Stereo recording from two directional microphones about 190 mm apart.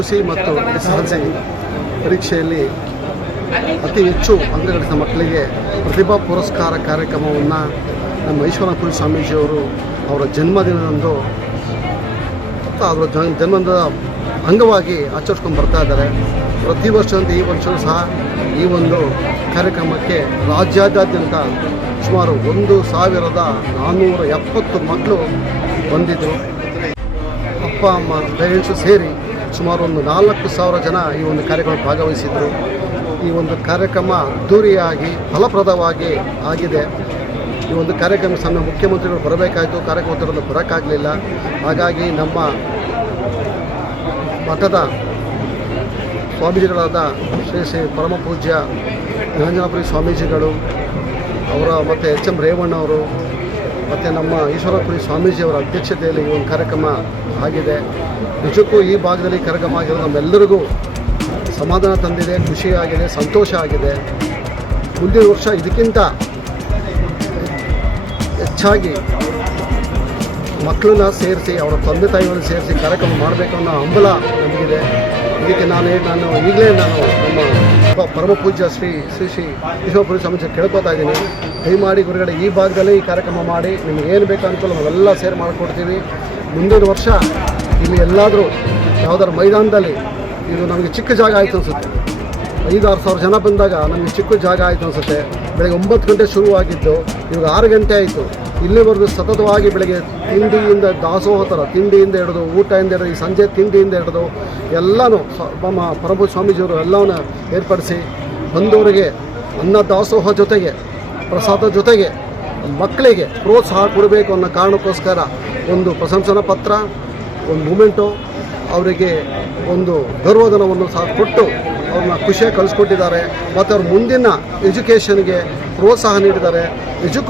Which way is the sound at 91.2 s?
5° right (ahead or behind).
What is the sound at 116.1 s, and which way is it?
Speech, 10° right (ahead or behind).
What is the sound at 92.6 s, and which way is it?
Speech, 5° right (ahead or behind).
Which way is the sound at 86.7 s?
Centre (ahead or behind).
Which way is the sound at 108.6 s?
5° right (ahead or behind).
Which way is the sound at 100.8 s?
10° right (ahead or behind).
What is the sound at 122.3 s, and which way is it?
Speech, 10° right (ahead or behind).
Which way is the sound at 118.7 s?
30° right (ahead or behind).